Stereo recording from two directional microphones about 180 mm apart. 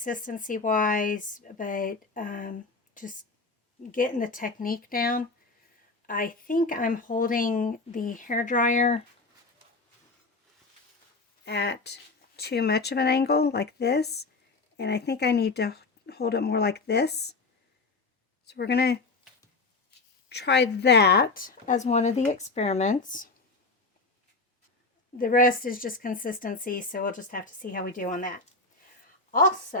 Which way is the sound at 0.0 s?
45° left (ahead or behind).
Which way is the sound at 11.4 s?
70° left (ahead or behind).